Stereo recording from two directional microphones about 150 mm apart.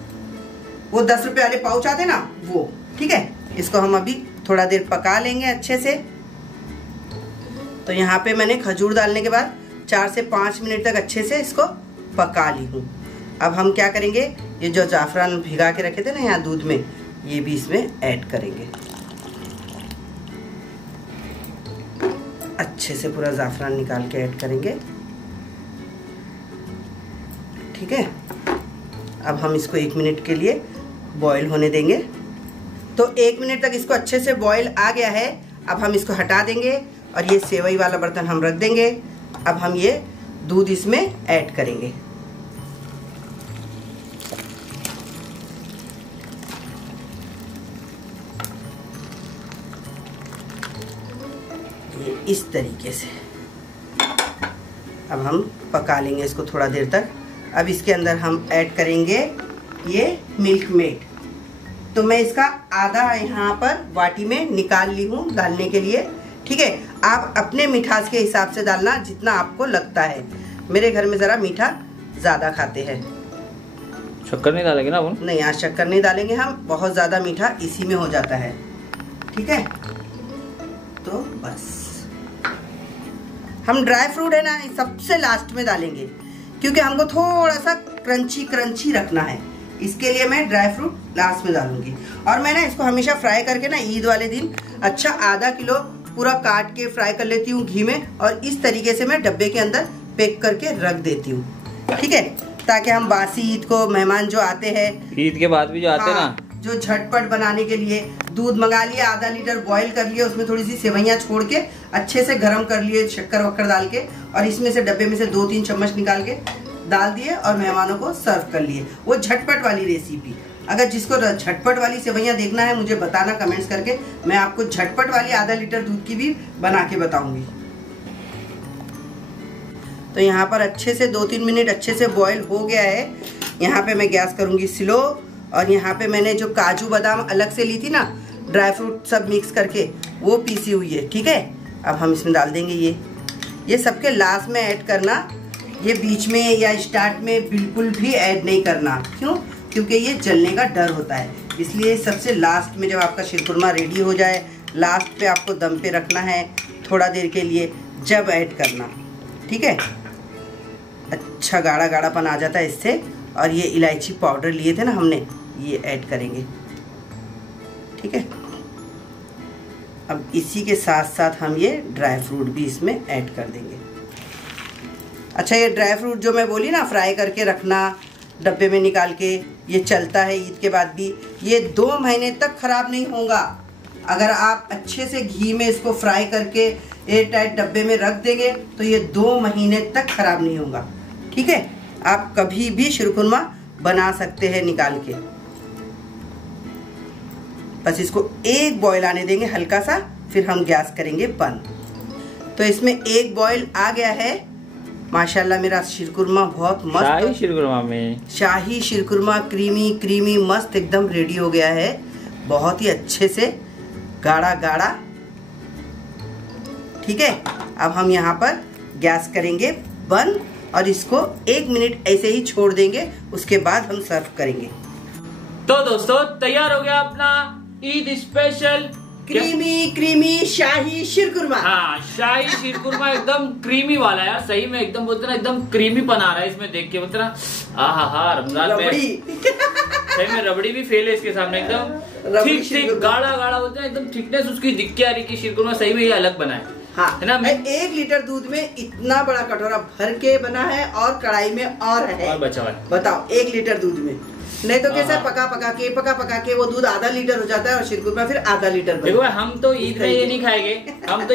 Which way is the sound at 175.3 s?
Centre (ahead or behind).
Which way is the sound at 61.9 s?
Centre (ahead or behind).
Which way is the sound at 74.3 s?
5° left (ahead or behind).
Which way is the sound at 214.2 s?
Centre (ahead or behind).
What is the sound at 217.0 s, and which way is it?
Speech, centre (ahead or behind).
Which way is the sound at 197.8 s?
Centre (ahead or behind).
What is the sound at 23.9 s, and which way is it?
Speech, 5° left (ahead or behind).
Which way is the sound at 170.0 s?
Centre (ahead or behind).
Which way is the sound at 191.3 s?
Centre (ahead or behind).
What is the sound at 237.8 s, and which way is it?
Speech, 10° left (ahead or behind).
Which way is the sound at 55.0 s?
Centre (ahead or behind).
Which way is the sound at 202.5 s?
Centre (ahead or behind).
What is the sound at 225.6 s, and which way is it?
Speech, 10° left (ahead or behind).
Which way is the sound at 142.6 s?
Centre (ahead or behind).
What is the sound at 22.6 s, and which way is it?
Speech, centre (ahead or behind).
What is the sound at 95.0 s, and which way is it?
Speech, 5° left (ahead or behind).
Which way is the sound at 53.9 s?
15° left (ahead or behind).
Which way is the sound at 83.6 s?
Centre (ahead or behind).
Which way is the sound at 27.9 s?
Centre (ahead or behind).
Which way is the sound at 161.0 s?
Centre (ahead or behind).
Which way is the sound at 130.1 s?
Centre (ahead or behind).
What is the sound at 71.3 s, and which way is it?
Speech, 5° left (ahead or behind).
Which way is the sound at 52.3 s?
Centre (ahead or behind).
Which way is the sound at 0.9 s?
Centre (ahead or behind).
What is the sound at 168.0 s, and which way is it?
Speech, centre (ahead or behind).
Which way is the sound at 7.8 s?
Centre (ahead or behind).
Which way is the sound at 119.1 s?
Centre (ahead or behind).